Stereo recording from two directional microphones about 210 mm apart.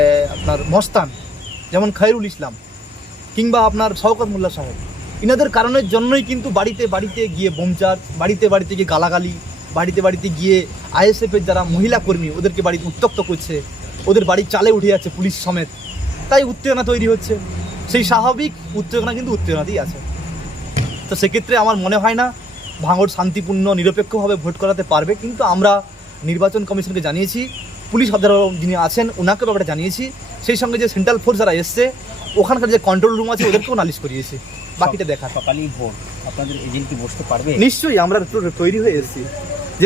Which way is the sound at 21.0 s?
Centre (ahead or behind).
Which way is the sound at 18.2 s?
Centre (ahead or behind).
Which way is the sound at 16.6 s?
5° left (ahead or behind).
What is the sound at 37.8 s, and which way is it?
Speech, 10° left (ahead or behind).